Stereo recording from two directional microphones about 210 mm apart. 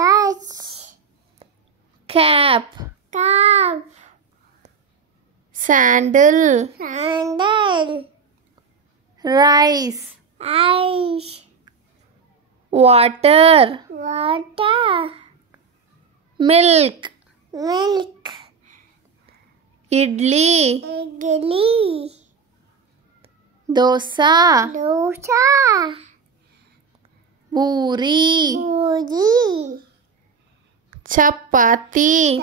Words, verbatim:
Catch. Cap. Cap. Sandal. Sandal. Rice. Ice. Water. Water. Milk. Milk. Idli. Idli. Dosa. Dosa. Puri. Puri. Chapati.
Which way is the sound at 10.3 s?
30° right (ahead or behind).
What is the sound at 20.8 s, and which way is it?
Child singing, 50° right (ahead or behind).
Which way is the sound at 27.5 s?
20° right (ahead or behind).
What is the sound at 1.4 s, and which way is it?
Squish, 30° right (ahead or behind).